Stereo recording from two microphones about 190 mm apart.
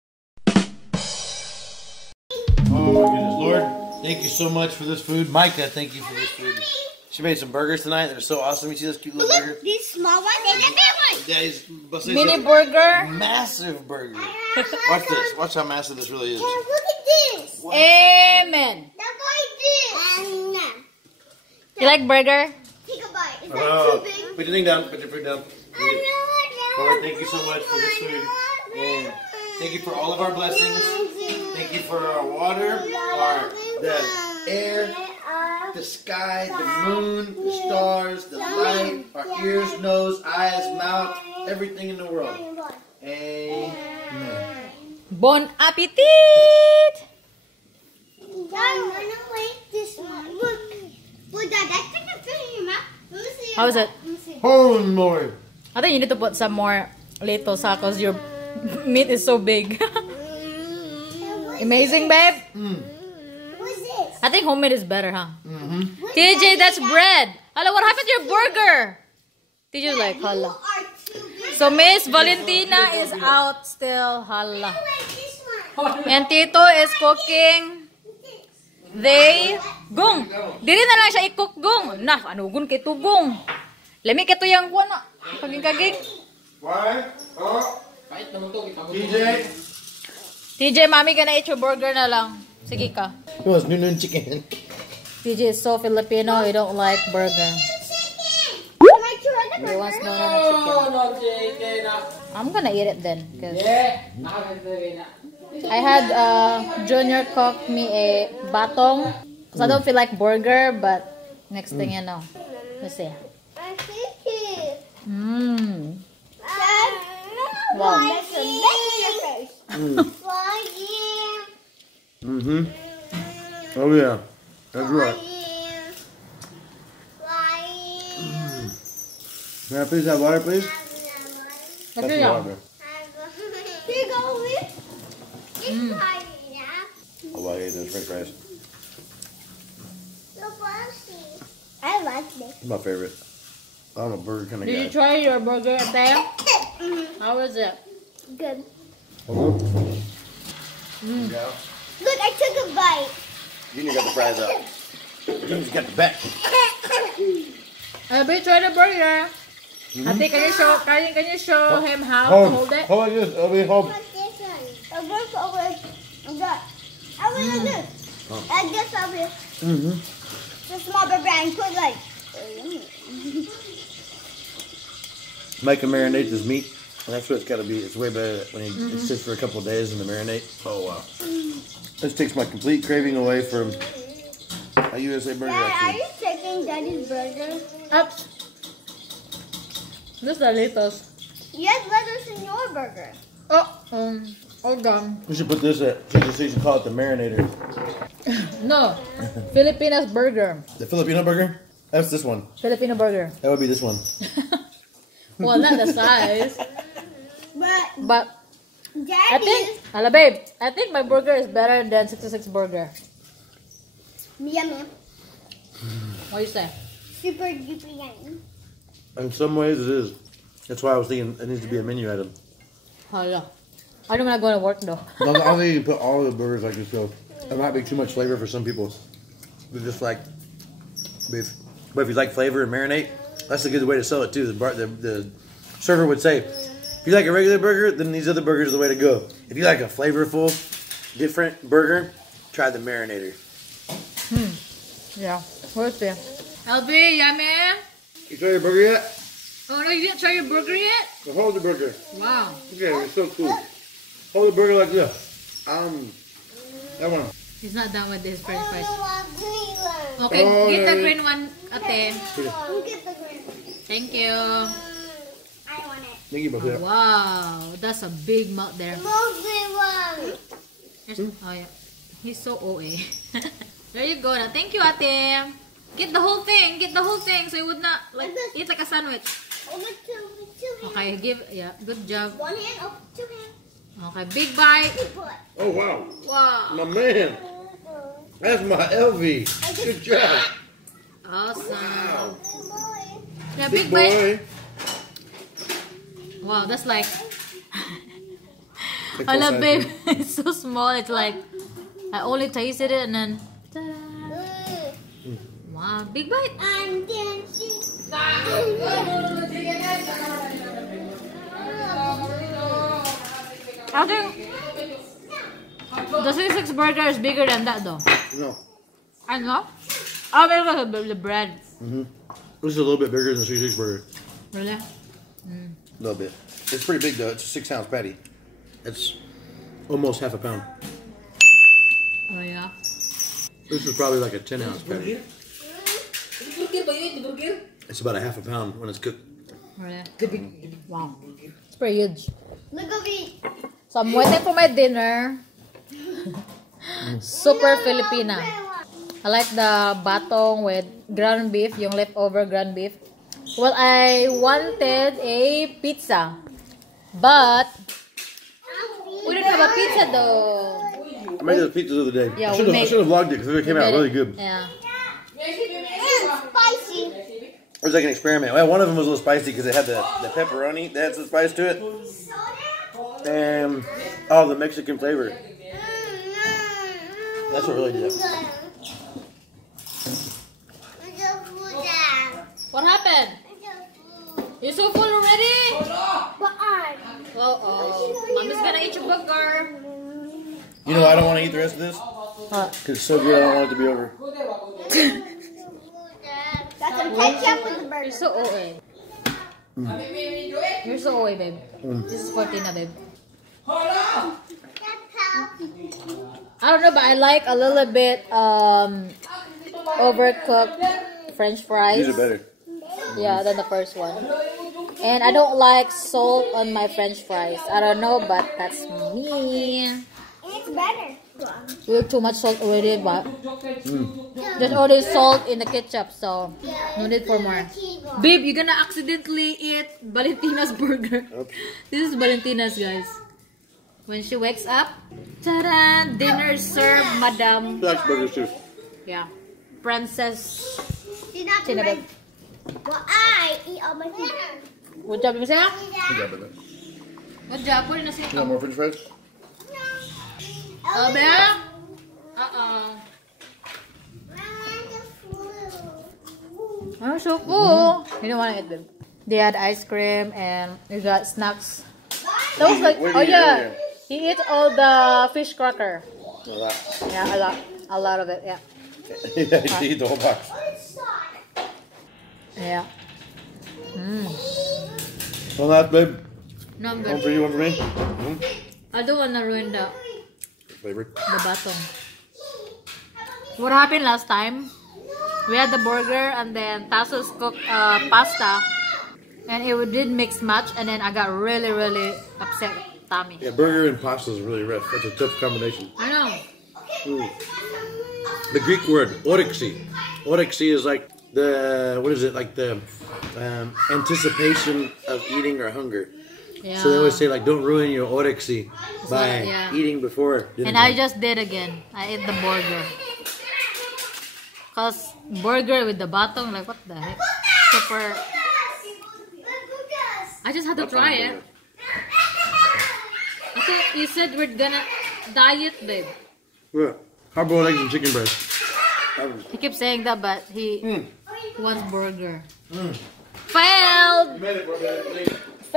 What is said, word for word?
Oh my goodness, Lord, thank you so much for this food. Micah, thank you for this food. She made some burgers tonight. They're so awesome. You see this cute little burger? These small ones and the big ones. Yeah, he's mini burger. Massive burger. Watch this. Watch how massive this really is. Look at this. What? Amen. Look like this. You like burger? Take a bite. Is that oh. too big? Put your thing down. Put your food down. Lord, thank you so much for this food. And thank you for all of our blessings. Thank you for our water, our the air, the sky, the moon, the stars, the light, our ears, nose, eyes, mouth, everything in the world. Amen. Bon appetit! How is it? Holy moly! I think you need to put some more little because your meat is so big. Amazing, babe. Mm. What's this? I think homemade is better, huh? Mm-hmm. T J, that's bread. Hello, what happened to your burger? T J's like, hala. So Miss Valentina is out still, hala. And Tito is cooking. They, Gung. Dili na lang siya i-cook, Gung. Nah, anugun kay Tugong. Lami kito yang kuha na. Paging-kaging. Why? Oh. T J. T J, mami ka na eat your burger na lang. Sige ka. It was noon chicken. T J is so Filipino, he don't like burger. He wants no no chicken. I'm gonna eat it then. I had uh, Junior cook me a batong. Because I don't feel like burger, but next thing you know. Let's see. Mmm. Wow. Mm. Mm-hmm. Oh yeah. That's right. Mm. Can I please have water, please? That's the water. Here you go, mm. Oh, I ate those french fries. I like this. It's my favorite. I'm a burger kind of guy. Did you try your burger at there? Mm-hmm. How was it? Good. Oh, mm. Yeah. Look, I took a bite. Junior got the fries up. Junior's got the back. I bet try the burger. Mm-hmm. I think can you show can you, can you show oh. him how hold. to hold it? Hold like this. I'll be hold. I work over that. I will do this. Oh. I guess I'll be mm-hmm. the small burger and put like make a marinate this meat. And that's what it's got to be. It's way better when it, mm-hmm. it sits for a couple of days in the marinade. Oh, wow. This takes my complete craving away from a U S A burger. Dad, are you taking Daddy's burger? Up. Just the lettuce. Yes, lettuce in your burger. Oh, um, all gone. We should put this at, so you should call it the marinator. No, Filipinas burger. The Filipino burger? That's this one. Filipino burger. That would be this one. Well, not the size. But, but I think, hala babe, I think my burger is better than sixty-six burger. Yummy. What do you say? Super duper yummy. In some ways it is. That's why I was thinking it needs to be a menu item. Hala. I don't want to go to work though. No, I don't think you can put all the burgers like this though. It might be too much flavor for some people. They just like beef. But if you like flavor and marinate, that's a good way to sell it too. The bar, the, the server would say, if you like a regular burger, then these other burgers are the way to go. If you like a flavorful, different burger, try the marinator. Hmm. Yeah. Where's the L B, yeah, man? You try your burger yet? Oh no, you didn't try your burger yet? So hold the burger. Wow. Okay, it's so cool. Hold the burger like this. Um, that one. He's not done with this french fries. Okay, oh, get the green one, ate. Get the green one. Thank you. I want it. Thank you, oh, wow, that's a big mouth there. Mm. Oh yeah, he's so O A. There you go. Now, thank you, Ate. Get the whole thing. Get the whole thing, so you would not like eat like a sandwich. Oh, with two, with two hands. Okay, give yeah. Good job. One hand, oh, two hands. Okay, big bite. Oh wow. Wow. My man. That's my L V. Good job. Awesome. Wow. Yeah, big, big bite. Wow, that's like. I love babe. It's so small. It's like I only tasted it and then. Mm. Wow, big bite. I'm dancing. I think the sixty-six burger is bigger than that though. No. I know. Oh, maybe the bread. Mm-hmm. This is a little bit bigger than the sixty-six burger. Really? Mm. A little bit. It's pretty big though. It's a six ounce patty. It's almost half a pound. Oh yeah. This is probably like a ten ounce patty. It's about a half a pound when it's cooked. Really? Wow. It's pretty huge. Look at me. So I'm waiting for my dinner. Super Filipina. I like the batong with ground beef, yung leftover ground beef. Well, I wanted a pizza, but we don't have a pizza though. I made the pizza the other day. Yeah, I should have, have vlogged it because it came out really good. Yeah. It's spicy. It was like an experiment. Well, one of them was a little spicy because it had the, the pepperoni that had some spice to it. And oh, the Mexican flavor. That's what really did it. What happened? You're so full already? Uh oh. Mommy's gonna eat your burger. You know I don't want to eat the rest of this? Because it's so good I don't want it to be over. That's a ketchup with the burger. You're so O A. Mm. You're so O A, babe. Mm. This is for Tina, babe. I don't know, but I like a little bit um, overcooked French fries. These are better. Yeah, than the first one. And I don't like salt on my French fries. I don't know, but that's me. It's better. We have too much salt already, but mm. there's already salt in the ketchup, so no need for more. Babe, you're gonna accidentally eat Valentina's burger. Oops. This is Valentina's, guys. When she wakes up, ta-da! Dinner served, madam. She likes burgers too. Yeah. Princess. She's not Tina, babe. Well, I eat all my food. Good job, Mister. Good job, baby. Good job. Put in a seat. You want more French fries? Oh, babe. Uh-oh. I'm so full. Mm-hmm. You don't want to eat them. They had ice cream and we got snacks. That was like, oh yeah. Earlier? He ate all the fish cracker. A lot. Yeah, a lot. A lot of it, yeah. Yeah, he uh, ate the whole box. Yeah. Mm. Well, that, babe. No, I'm good. One for you, one for me. Mm. I don't want to ruin the flavor. The batong. What happened last time? We had the burger and then Tassos cooked uh, pasta. And it did mix match, and then I got really, really upset with Tommy. Yeah, burger and pasta is really rough. That's a tough combination. I know. Mm. The Greek word, όρεξη. Όρεξη is like the, what is it, like the um, anticipation of eating or hunger. Yeah. So they always say, like, don't ruin your όρεξη by so, yeah. eating before dinner. And time. I just did again. I ate the burger. Because burger with the batong, like, what the heck? Super... I just had to try it. I thought you said we're gonna diet, babe. Yeah. Hard-boiled eggs and chicken breast. He keeps saying that, but he mm. wants burger. Mm. Failed! You made it, bro.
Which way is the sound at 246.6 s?
65° right (ahead or behind).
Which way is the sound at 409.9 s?
40° right (ahead or behind).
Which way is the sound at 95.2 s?
10° right (ahead or behind).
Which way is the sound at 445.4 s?
20° right (ahead or behind).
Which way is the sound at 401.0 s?
60° right (ahead or behind).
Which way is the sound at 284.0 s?
70° right (ahead or behind).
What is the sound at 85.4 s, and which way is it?
A woman's voice, 5° right (ahead or behind).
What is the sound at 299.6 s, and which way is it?
A woman's voice, centre (ahead or behind).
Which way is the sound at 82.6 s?
15° right (ahead or behind).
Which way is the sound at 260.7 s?
60° right (ahead or behind).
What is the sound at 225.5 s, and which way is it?
A man's voice, 50° left (ahead or behind).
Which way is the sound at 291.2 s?
75° right (ahead or behind).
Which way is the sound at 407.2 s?
25° right (ahead or behind).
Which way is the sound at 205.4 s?
55° right (ahead or behind).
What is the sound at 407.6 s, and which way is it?
A woman's voice, 10° right (ahead or behind).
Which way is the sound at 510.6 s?
5° right (ahead or behind).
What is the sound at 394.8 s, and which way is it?
Chuckle, 10° right (ahead or behind).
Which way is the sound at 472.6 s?
10° right (ahead or behind).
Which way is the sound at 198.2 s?
60° right (ahead or behind).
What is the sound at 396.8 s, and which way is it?
A child's voice, 20° left (ahead or behind).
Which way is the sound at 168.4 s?
10° left (ahead or behind).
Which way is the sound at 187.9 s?
60° right (ahead or behind).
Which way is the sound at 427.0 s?
55° right (ahead or behind).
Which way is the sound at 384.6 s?
70° right (ahead or behind).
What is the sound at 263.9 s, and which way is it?
Speech, 65° right (ahead or behind).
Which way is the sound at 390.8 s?
55° left (ahead or behind).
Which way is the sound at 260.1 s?
60° right (ahead or behind).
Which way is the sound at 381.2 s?
60° left (ahead or behind).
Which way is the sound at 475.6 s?
40° left (ahead or behind).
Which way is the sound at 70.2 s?
15° right (ahead or behind).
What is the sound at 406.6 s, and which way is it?
A woman's voice, 60° right (ahead or behind).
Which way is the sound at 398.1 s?
60° right (ahead or behind).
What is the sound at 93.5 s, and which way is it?
Speech, 45° left (ahead or behind).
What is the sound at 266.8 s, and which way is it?
Speech, 70° right (ahead or behind).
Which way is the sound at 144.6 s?
65° right (ahead or behind).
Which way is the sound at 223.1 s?
50° right (ahead or behind).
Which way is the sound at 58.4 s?
5° left (ahead or behind).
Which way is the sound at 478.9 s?
55° right (ahead or behind).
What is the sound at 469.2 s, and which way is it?
Speech, 45° left (ahead or behind).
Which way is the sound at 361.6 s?
30° left (ahead or behind).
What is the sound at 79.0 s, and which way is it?
A woman's voice, centre (ahead or behind).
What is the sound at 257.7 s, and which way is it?
A woman's voice, 65° right (ahead or behind).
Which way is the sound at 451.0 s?
65° right (ahead or behind).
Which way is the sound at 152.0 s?
Centre (ahead or behind).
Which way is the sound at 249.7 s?
60° right (ahead or behind).